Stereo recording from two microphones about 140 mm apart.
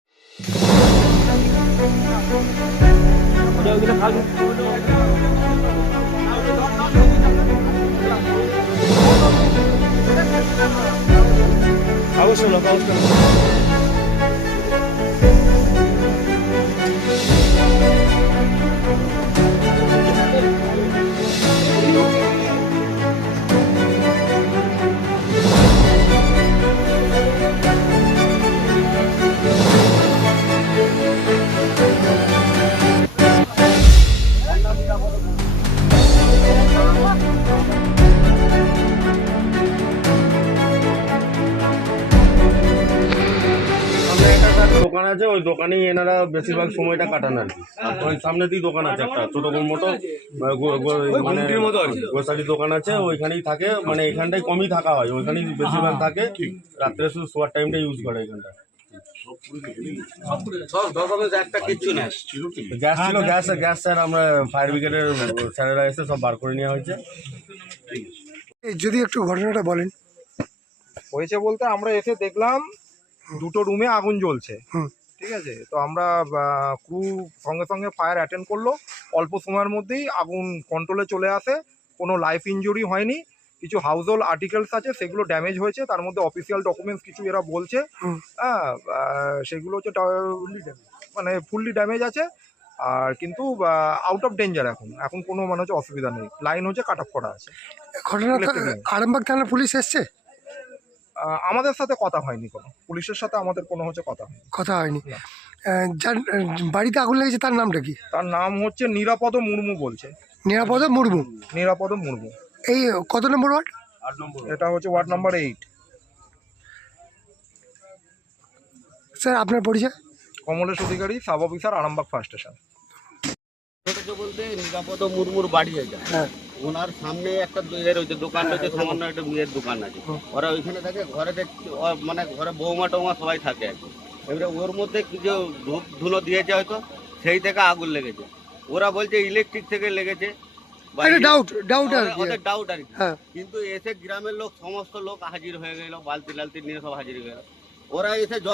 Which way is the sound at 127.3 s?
Centre (ahead or behind).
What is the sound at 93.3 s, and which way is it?
Speech, 15° left (ahead or behind).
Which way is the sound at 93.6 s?
5° left (ahead or behind).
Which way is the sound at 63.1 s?
35° right (ahead or behind).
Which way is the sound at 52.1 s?
35° right (ahead or behind).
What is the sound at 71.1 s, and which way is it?
Speech, 10° left (ahead or behind).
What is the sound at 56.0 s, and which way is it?
A man's voice, 45° right (ahead or behind).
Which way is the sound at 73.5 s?
15° left (ahead or behind).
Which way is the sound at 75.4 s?
5° left (ahead or behind).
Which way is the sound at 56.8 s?
35° right (ahead or behind).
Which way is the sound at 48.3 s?
25° right (ahead or behind).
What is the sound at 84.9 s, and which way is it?
A man's voice, 5° left (ahead or behind).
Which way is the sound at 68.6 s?
5° right (ahead or behind).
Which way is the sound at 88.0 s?
20° right (ahead or behind).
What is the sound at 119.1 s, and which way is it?
Speech, centre (ahead or behind).